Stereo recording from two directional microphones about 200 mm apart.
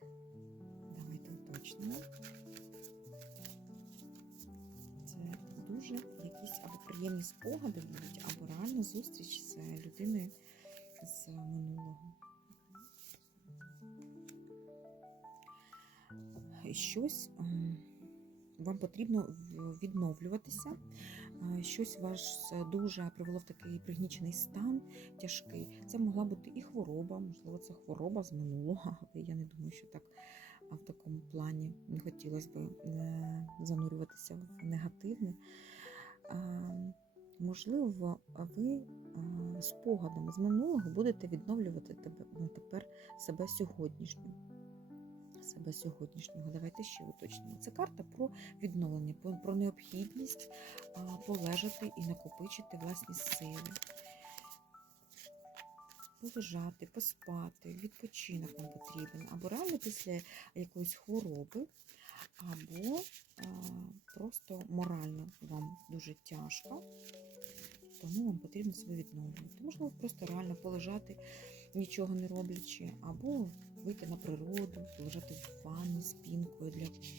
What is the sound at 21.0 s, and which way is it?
Music, 35° right (ahead or behind).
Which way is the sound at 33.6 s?
30° right (ahead or behind).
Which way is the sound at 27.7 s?
35° right (ahead or behind).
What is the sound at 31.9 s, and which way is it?
Music, 35° right (ahead or behind).